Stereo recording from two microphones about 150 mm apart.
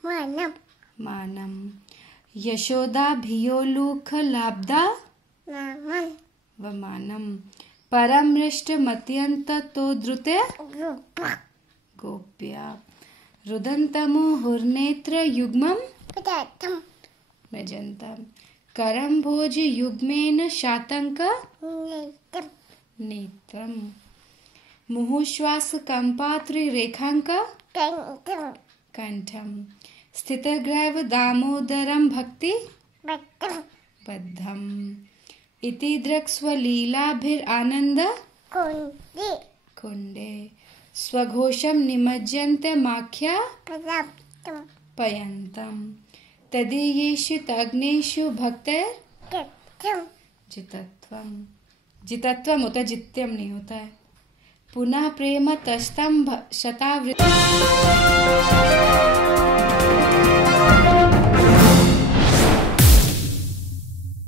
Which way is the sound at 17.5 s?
45° left (ahead or behind).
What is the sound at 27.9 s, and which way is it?
A child's voice, 15° right (ahead or behind).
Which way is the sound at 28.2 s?
5° right (ahead or behind).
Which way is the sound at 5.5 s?
10° left (ahead or behind).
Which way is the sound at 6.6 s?
60° left (ahead or behind).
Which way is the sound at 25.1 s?
50° left (ahead or behind).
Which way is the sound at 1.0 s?
55° left (ahead or behind).